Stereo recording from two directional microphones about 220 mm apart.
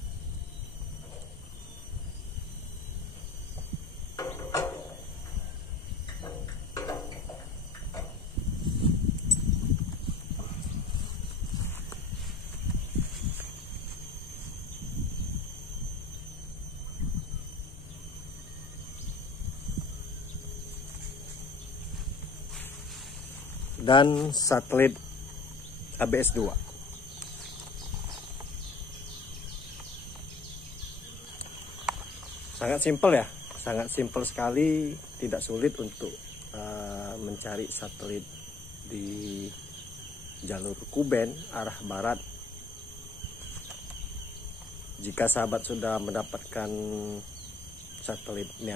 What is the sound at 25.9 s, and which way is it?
Speech, 10° left (ahead or behind).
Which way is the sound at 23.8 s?
20° left (ahead or behind).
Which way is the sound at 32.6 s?
5° left (ahead or behind).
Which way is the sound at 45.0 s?
10° left (ahead or behind).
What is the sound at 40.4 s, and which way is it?
Speech, 10° left (ahead or behind).